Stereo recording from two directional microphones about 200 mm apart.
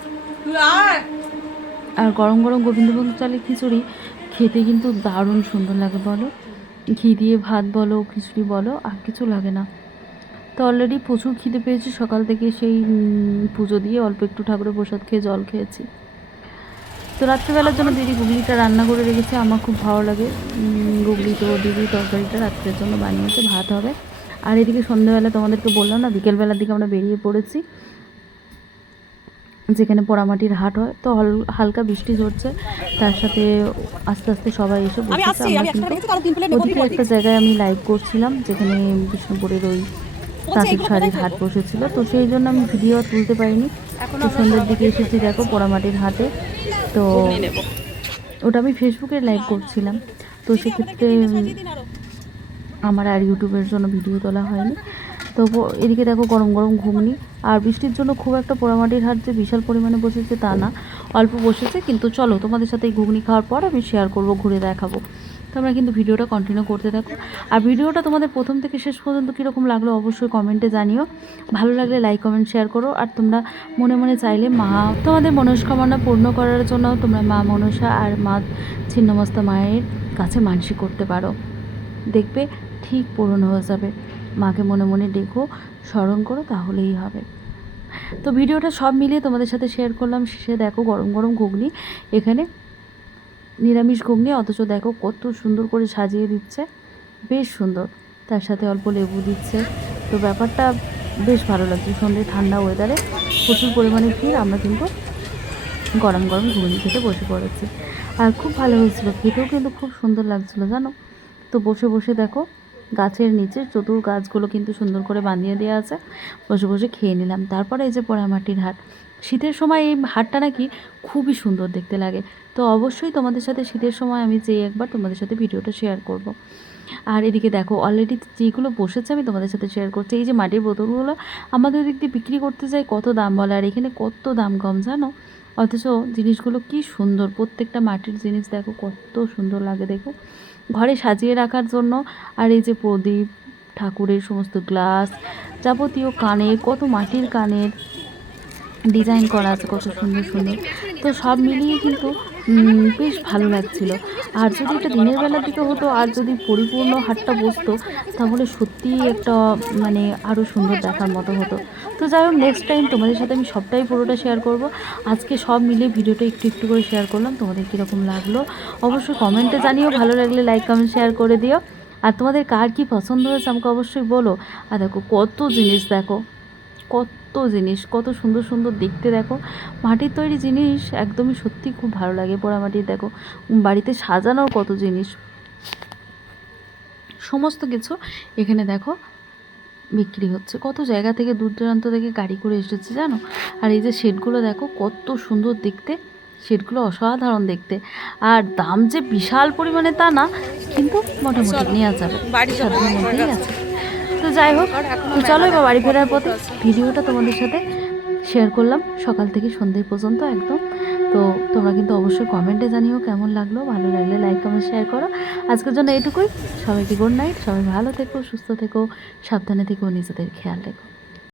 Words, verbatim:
আর গরম গরম গোবিন্দভোগ চালের খিচুড়ি খেতে কিন্তু দারুণ সুন্দর লাগে বলো, ঘি দিয়ে ভাত বলো, খিচুড়ি বলো, আর কিছু লাগে না। তো অলরেডি প্রচুর খিদে পেয়েছি সকাল থেকে, সেই পুজো দিয়ে অল্প একটু ঠাকুরের প্রসাদ খেয়ে জল খেয়েছি। তো রাত্রেবেলার জন্য দিদি গুগলিটা রান্না করে রেখেছে, আমার খুব ভালো লাগে গুগলি। তো দিদি তরকারিটা রাত্রের জন্য বানিয়েছে, ভাত হবে। আর এদিকে সন্ধ্যাবেলা তোমাদেরকে বললাম না, বিকেলবেলার দিকে আমরা বেরিয়ে পড়েছি যেখানে পোড়ামাটির হাট হয়। তো হালকা বৃষ্টি ঝরছে, তার সাথে আস্তে আস্তে সবাই এসে বসেছে। আমরা কিন্তু ওদিকে একটা জায়গায় আমি লাইভ করছিলাম যেখানে বিষ্ণুপুরের ওই তাঁতের শাড়ির হাট বসেছিল, তো সেই জন্য আমি ভিডিও তুলতে পারিনি। তো সন্ধ্যের দিকে এসেছি দেখো পোড়ামাটির হাটে, তো ওটা আমি ফেসবুকে লাইভ করছিলাম, তো সেক্ষেত্রে আমার আর ইউটিউবের জন্য ভিডিও তোলা হয়নি। তো এদিকে দেখো গরম গরম ঘুগনি, আর বৃষ্টির জন্য খুব একটা পোড়ামাটির হাট যে বিশাল পরিমাণে বসেছে তা না, অল্প বসেছে। কিন্তু চলো তোমাদের সাথে এই ঘুগনি খাওয়ার পর আমি শেয়ার করব, ঘুরে দেখাবো। তোমরা কিন্তু ভিডিওটা কন্টিনিউ করতে থাকো। আর ভিডিওটা তোমাদের প্রথম থেকে শেষ পর্যন্ত কীরকম লাগলো অবশ্যই কমেন্টে জানিও। ভালো লাগলে লাইক কমেন্ট শেয়ার করো। আর তোমরা মনে মনে চাইলে মা তোমাদের মনস্কামনা পূর্ণ করার জন্য তোমরা মা মনসা আর মা ছিন্নমস্তা মায়ের কাছে মানসিক করতে পারো, দেখবে ঠিক পূরণ হয়ে যাবে। মাকে মনে মনে ডেকো, স্মরণ করো, তাহলেই হবে। তো ভিডিওটা সব মিলিয়ে তোমাদের সাথে শেয়ার করলাম। শেষে দেখো গরম গরম ঘুগনি, এখানে নিরামিষ ঘুগনি, অথচ দেখো কত সুন্দর করে সাজিয়ে দিচ্ছে, বেশ সুন্দর। তার সাথে অল্প লেবু দিচ্ছে, তো ব্যাপারটা বেশ ভালো লাগছে। সন্ধ্যে ঠান্ডা ওয়েদারে প্রচুর পরিমাণে ভিড়, আমরা কিন্তু গরম গরম ঘুগনি খেতে বসে পড়েছি। আর খুব ভালো হয়েছিল, খেতেও কিন্তু খুব সুন্দর লাগছিলো জানো। তো বসে বসে দেখো গাছের নিচে চতুর গাছগুলো কিন্তু সুন্দর করে বাঁধিয়ে দেওয়া আছে, বসে বসে খেয়ে নিলাম। তারপরে এই যে পোড়ামাটির হাট, শীতের সময় এই হাটটা নাকি খুবই সুন্দর দেখতে লাগে। তো অবশ্যই তোমাদের সাথে শীতের সময় আমি যেয়ে একবার তোমাদের সাথে ভিডিওটা শেয়ার করব। আর এদিকে দেখো অলরেডি যেগুলো বসেছে আমি তোমাদের সাথে শেয়ার করছি। এই যে মাটির বোতলগুলো আমাদের দিক দিয়ে বিক্রি করতে যাই কত দাম বলে, আর এখানে কত দাম কম জানো, অথচ জিনিসগুলো কি সুন্দর। প্রত্যেকটা মাটির জিনিস দেখো কত সুন্দর লাগে, দেখো ঘরে সাজিয়ে রাখার জন্য। আর এই যে প্রদীপ, ঠাকুরের সমস্ত গ্লাস, যাবতীয় কানের, কত মাটির কানের ডিজাইন করা আছে, কত সুন্দর সুন্দর। তো সব মিলিয়ে কিন্তু বেশ ভালো লাগছিল। আর যদি এটা দিনের বেলার দিকে হতো, আর যদি পরিপূর্ণ হাটটা বসতো, তাহলে সত্যিই একটা মানে আরও সুন্দর দেখার মতো হতো। তো যাই হোক, নেক্সট টাইম তোমাদের সাথে আমি সবটাই পুরোটা শেয়ার করব। আজকে সব মিলিয়ে ভিডিওটা একটু একটু করে শেয়ার করলাম। তোমাদের কীরকম লাগলো অবশ্যই কমেন্টে জানিও, ভালো লাগলে লাইক কমেন্ট শেয়ার করে দিও। আর তোমাদের কার কী পছন্দ হয়েছে আমাকে অবশ্যই বলো। আর দেখো কত জিনিস, দেখো কত জিনিস, কত সুন্দর সুন্দর দেখতে। দেখো মাটির তৈরি জিনিস একদমই সত্যি খুব ভালো লাগে। পোড়ামাটির দেখো বাড়িতে সাজানোর কত জিনিস, সমস্ত কিছু এখানে দেখো বিক্রি হচ্ছে। কত জায়গা থেকে দূর দূরান্ত থেকে গাড়ি করে এসেছে জানো। আর এই যে শেডগুলো দেখো কত সুন্দর দেখতে, শেডগুলো অসাধারণ দেখতে। আর দাম যে বিশাল পরিমাণে তা না, কিন্তু মোটামুটি নেওয়া যাবে, সাধ্যের মধ্যেই আছে। তো যাই হোক, তো চলো এবার বাড়ি ফেরার পথে ভিডিওটা তোমাদের সাথে শেয়ার করলাম সকাল থেকে সন্ধ্যে পর্যন্ত একদম। তো তোমরা কিন্তু অবশ্যই কমেন্টে জানিও কেমন লাগলো, ভালো লাগলে লাইক কমেন্ট শেয়ার করো। আজকের জন্য এইটুকুই। সবাইকে গুড নাইট, সবাই ভালো থেকো, সুস্থ থেকো, সাবধানে থেকো, নিজেদের খেয়াল রেখো।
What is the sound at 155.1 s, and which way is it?
Speech, 30° left (ahead or behind).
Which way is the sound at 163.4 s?
5° right (ahead or behind).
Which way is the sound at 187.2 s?
5° right (ahead or behind).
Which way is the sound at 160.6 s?
45° right (ahead or behind).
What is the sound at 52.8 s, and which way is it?
Speech, 10° right (ahead or behind).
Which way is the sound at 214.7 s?
5° right (ahead or behind).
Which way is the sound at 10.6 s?
10° right (ahead or behind).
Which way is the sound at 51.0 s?
10° right (ahead or behind).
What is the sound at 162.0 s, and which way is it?
Speech, 10° right (ahead or behind).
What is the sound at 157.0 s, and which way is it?
Speech, 5° right (ahead or behind).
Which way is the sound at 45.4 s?
10° right (ahead or behind).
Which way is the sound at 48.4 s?
10° right (ahead or behind).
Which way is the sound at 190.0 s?
Centre (ahead or behind).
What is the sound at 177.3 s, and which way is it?
Speech, 10° right (ahead or behind).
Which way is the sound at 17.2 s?
5° right (ahead or behind).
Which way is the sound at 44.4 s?
35° right (ahead or behind).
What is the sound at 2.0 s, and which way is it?
Speech, 5° right (ahead or behind).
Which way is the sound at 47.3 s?
Centre (ahead or behind).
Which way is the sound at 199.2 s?
Centre (ahead or behind).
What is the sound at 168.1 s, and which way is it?
Speech, 5° right (ahead or behind).